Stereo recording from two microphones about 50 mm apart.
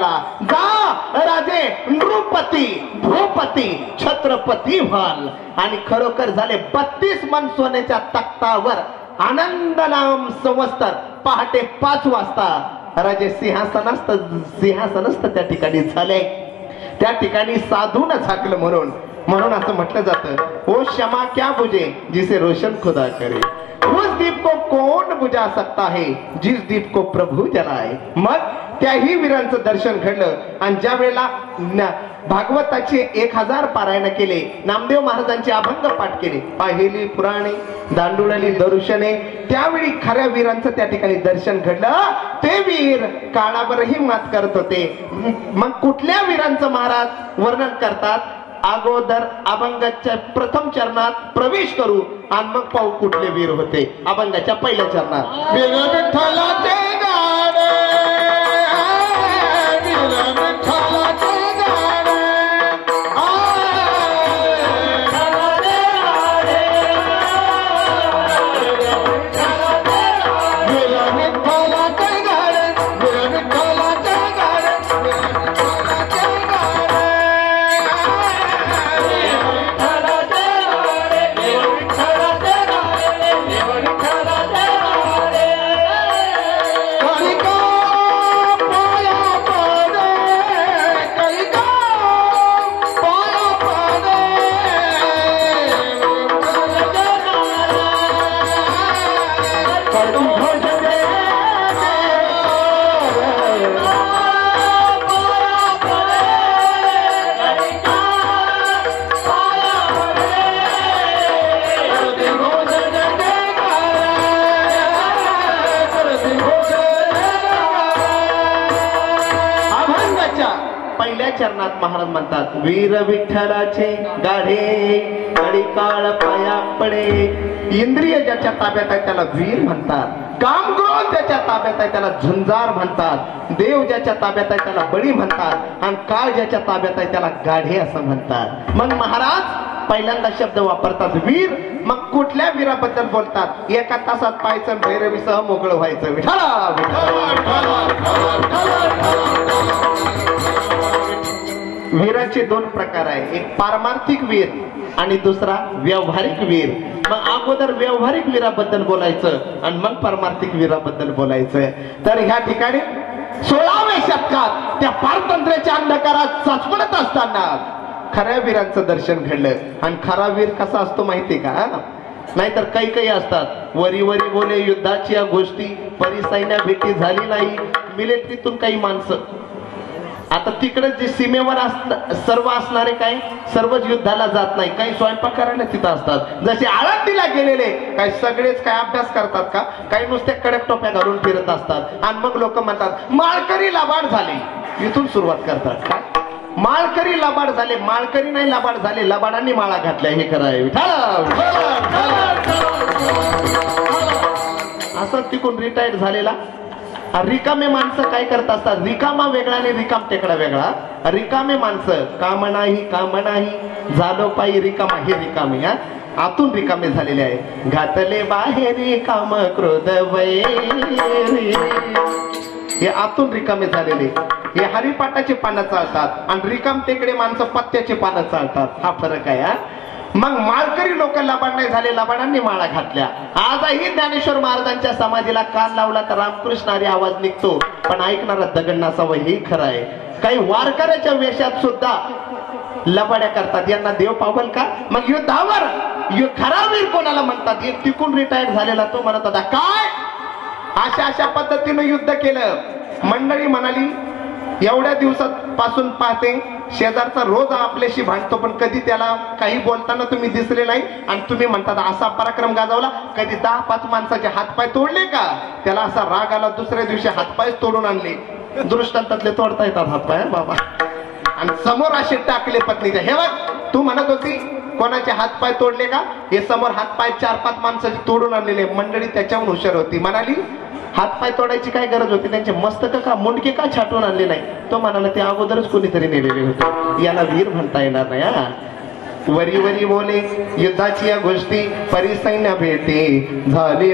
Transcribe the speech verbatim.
जा राजे नृपती भूपती छत्रपती व्हाल आणि खरोखर झाले बत्तीस मन सोन्याच्या तख्तावर आनंद नाम संवत्सर पहाटे पाच वाजता राजे सिंहासनस्थ सिंहासनस्थ त्या ठिकाणी झाले. त्या ठिकाणी साधून झाकलं म्हणून म्हणून असं म्हटलं जातं ओ क्षमा क्या बुझे जिसे रोशन खुदा करे, उस दीप को कौन बुझा सकता है जिस दीप को प्रभु जलाए. मग त्याही वीरांचं दर्शन घडलं आणि ज्या वेळेला भागवताचे एक हजार पारायण केले, नामदेव महाराजांचे अभंग पाठ केले, पाहिली पुराणे दांडुळली दर्शने, त्यावेळी खऱ्या वीरांचं त्या ठिकाणी दर्शन घडलं. ते वीर काळावरही मात करत होते. मग कुठल्या वीरांचं महाराज वर्णन करतात, अगोदर अभंगाच्या प्रथम चरणात प्रवेश करू आणि मग पाहू कुठले वीर होते. अभंगाच्या पहिल्या चरणात विठ्ठलाचे गाणे विठ्ठलाचे चरणात महाराज म्हणतात वीर विठ्ठलाचे गाढे कडी काळ पाया पडे. इंद्रिय ज्याच्या ताब्यात आहे त्याला वीर म्हणतात, काम क्रोध ज्याच्या ताब्यात आहे त्याला झुंजार म्हणतात, देव ज्याच्या ताब्यात आहे त्याला बळी म्हणतात आणि काळ ज्याच्या ताब्यात आहे त्याला गाढे असं म्हणतात. मग महाराज पहिल्यांदा शब्द वापरतात वीर. मग कुठल्या वीराबद्दल बोलतात, एका तासात पाहायचं भैरवीसह मोकळं व्हायचं. विठ्ठला वीराचे दोन प्रकार आहे, एक पारमार्थिक वीर आणि दुसरा व्यावहारिक वीर. मग अगोदर व्यावहारिक वीराबद्दल बोलायचं आणि मग पारमार्थिक वीराबद्दल बोलायचं. तर ह्या ठिकाणी सोळाव्या शतकात त्या पारतंत्र्याच्या अंधकारात चाचपडत असताना खऱ्या वीरांचं दर्शन घडलं. आणि खरा वीर कसा असतो माहितीये का, नाहीतर काही काही असतात वरी वरी बोले युद्धाची या गोष्टी, परिसैन्या भेटी झाली नाही. मिलिटरीतून काही माणसं आता तिकडे जे सीमेवर असतात सर्व असणारे काय सर्वच युद्धाला जात नाही, काही स्वयंपाक करायला तिथं असतात. जसे आळंदीला गेलेले काही सगळेच काय अभ्यास करतात का, काही नुसत्या कडक टोप्या घालून फिरत असतात. आणि मग लोक म्हणतात माळकरी लबाड झाले, इथून सुरुवात करतात. काय माळकरी लबाड झाले, माळकरी नाही लबाड झाले, लबाडांनी माळा घातल्या. हे कराय असं तिकून रिटायर्ड झालेला रिकामे माणसं काय करत असतात, रिकामा वेगळा आणि रिकाम टेकडा वेगळा. रिकामे माणसं काम नाही काम नाही झालो पायी रिकामा, हे रिकामे हा आतून रिकामे झालेले आहे. घातले बाहेरी काम क्रोध वैरी, हे आतून रिकामे झालेले. हे हरिपाठाचे पानं चालतात आणि रिकाम टेकडे माणसं पत्त्याचे पानं चालतात. हा फरक आहे हा. मग माळकरी लोक लबाड नाही झाले, लबाडांनी माळा घातल्या. आजही ज्ञानेश्वर महाराजांच्या समाधीला कान लावला तर रामकृष्ण हरी आवाज निघतो, पण ऐकणारा दगड नसावा, हे खरं आहे. काही वारकऱ्याच्या वेशात सुद्धा लबाड्या करतात, यांना देव पावल का. मग युद्धावर खरा वीर कोणाला म्हणतात, एक तिकून रिटायर्ड झालेला तो म्हणत होता काय अशा अशा पद्धतीनं युद्ध केलं. मंडळी म्हणाली एवढ्या दिवसापासून पाहते शेजारचा रोज आपल्याशी भांडतो, पण कधी त्याला काही बोलताना तुम्ही दिसले नाही. आणि तुम्ही म्हणतात असा पराक्रम गाजवला, कधी दहा पाच माणसाचे हातपाय तोडले का. त्याला असा राग आला, दुसऱ्या दिवशी हातपाय तोडून आणले. दृष्टांतातले तोडता येतात हातपाय बाबा, आणि समोर असे टाकले पत्नीच्या. हे बघ तू म्हणत होती कोणाचे हातपाय तोडले का, हे समोर हातपाय चार पाच माणसाचे तोडून आणलेले. मंडळी त्याच्याहून हुशार होती, म्हणाली हातपाय तोडायची काय गरज होती, त्यांचे मस्तक का मुंडके का छाटून आणले नाही. तो म्हणाला ते अगोदरच कोणीतरी नेलेले होते, याला वीर म्हणता येणार नाही. हा वरी वरी बोले युद्धाची या गोष्टी, परिसैन्य भेटे झाली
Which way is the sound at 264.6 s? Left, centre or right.
Centre.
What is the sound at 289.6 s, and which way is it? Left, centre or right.
A man's voice, centre.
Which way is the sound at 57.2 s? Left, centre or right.
Centre.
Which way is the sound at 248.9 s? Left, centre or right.
Centre.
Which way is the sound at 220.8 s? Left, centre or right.
Centre.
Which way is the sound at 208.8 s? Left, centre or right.
Centre.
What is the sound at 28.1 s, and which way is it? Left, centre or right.
A man's voice, centre.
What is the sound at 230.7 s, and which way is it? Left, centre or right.
A man's voice, centre.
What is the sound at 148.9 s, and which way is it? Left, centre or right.
Music, centre.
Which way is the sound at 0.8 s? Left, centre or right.
Centre.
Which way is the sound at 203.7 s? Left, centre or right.
Centre.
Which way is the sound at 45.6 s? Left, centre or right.
Centre.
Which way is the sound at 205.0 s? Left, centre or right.
Centre.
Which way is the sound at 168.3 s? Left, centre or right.
Centre.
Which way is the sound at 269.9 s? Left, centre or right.
Centre.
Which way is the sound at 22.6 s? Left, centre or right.
Centre.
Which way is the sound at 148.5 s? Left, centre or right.
Centre.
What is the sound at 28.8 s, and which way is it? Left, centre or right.
A man's voice, centre.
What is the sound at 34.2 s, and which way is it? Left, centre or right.
A man's voice, centre.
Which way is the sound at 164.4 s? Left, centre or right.
Centre.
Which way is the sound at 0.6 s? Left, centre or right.
Centre.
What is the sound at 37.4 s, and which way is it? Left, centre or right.
A man's voice, centre.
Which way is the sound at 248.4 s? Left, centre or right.
Centre.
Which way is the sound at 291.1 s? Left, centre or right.
Centre.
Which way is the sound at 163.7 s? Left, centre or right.
Centre.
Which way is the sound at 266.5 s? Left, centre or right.
Centre.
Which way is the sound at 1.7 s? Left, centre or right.
Centre.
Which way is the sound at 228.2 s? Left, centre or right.
Centre.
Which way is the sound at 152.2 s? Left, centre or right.
Centre.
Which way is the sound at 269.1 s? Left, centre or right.
Centre.